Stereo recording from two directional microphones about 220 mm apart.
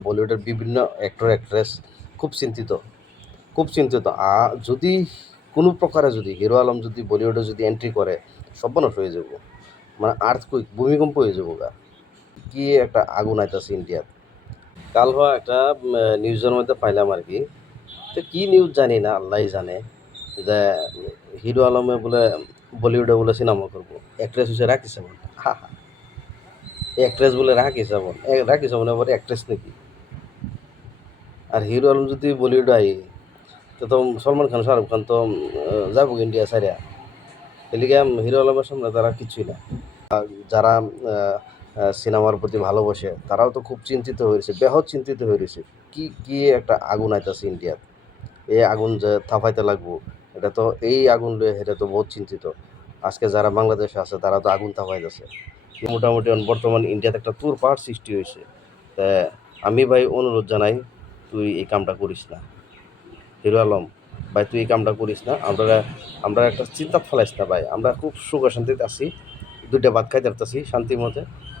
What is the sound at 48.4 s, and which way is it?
A man's voice, 5° right (ahead or behind).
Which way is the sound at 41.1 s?
25° right (ahead or behind).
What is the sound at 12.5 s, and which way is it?
Speech, 10° right (ahead or behind).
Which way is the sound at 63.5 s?
5° right (ahead or behind).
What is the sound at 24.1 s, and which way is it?
Speech, 10° right (ahead or behind).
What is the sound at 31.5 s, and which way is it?
Speech, 10° right (ahead or behind).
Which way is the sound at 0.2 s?
25° left (ahead or behind).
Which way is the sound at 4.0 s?
10° right (ahead or behind).